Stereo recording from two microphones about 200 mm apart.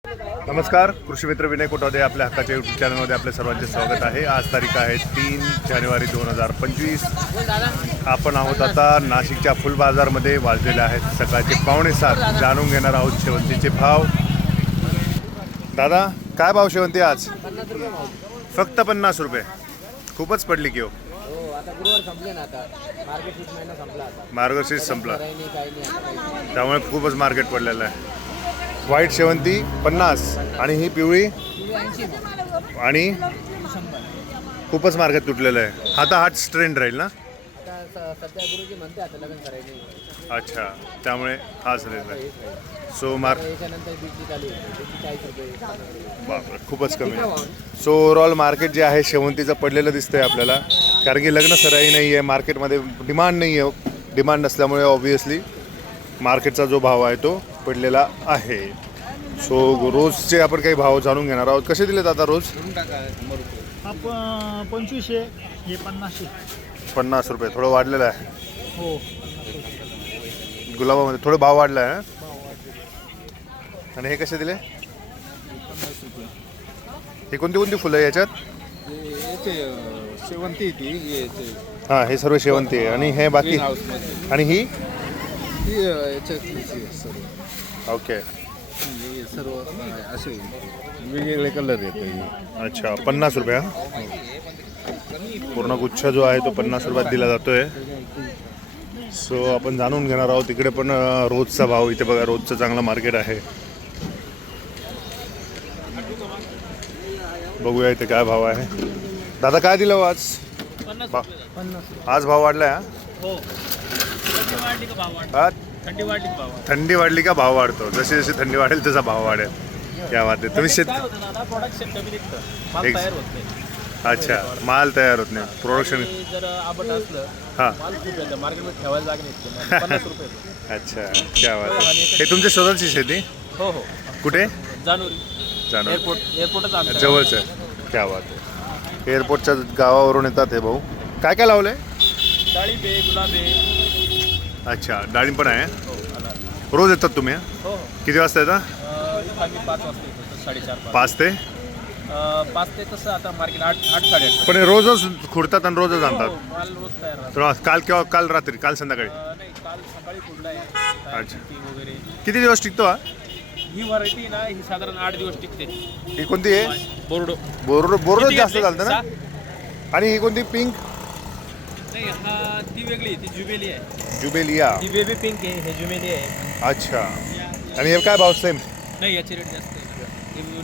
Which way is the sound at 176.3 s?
45° right (ahead or behind).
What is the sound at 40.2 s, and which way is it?
Speech, centre (ahead or behind).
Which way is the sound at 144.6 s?
Centre (ahead or behind).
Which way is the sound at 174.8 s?
25° right (ahead or behind).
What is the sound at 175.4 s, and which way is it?
Speech, 45° right (ahead or behind).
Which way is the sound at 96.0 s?
10° right (ahead or behind).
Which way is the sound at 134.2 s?
5° right (ahead or behind).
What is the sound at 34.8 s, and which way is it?
Speech, 10° left (ahead or behind).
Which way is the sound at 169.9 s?
10° right (ahead or behind).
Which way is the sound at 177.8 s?
10° right (ahead or behind).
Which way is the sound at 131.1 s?
50° right (ahead or behind).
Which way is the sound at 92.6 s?
5° right (ahead or behind).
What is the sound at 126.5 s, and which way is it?
Speech, 20° right (ahead or behind).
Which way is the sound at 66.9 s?
5° left (ahead or behind).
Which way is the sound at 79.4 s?
25° right (ahead or behind).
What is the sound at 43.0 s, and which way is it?
Speech, centre (ahead or behind).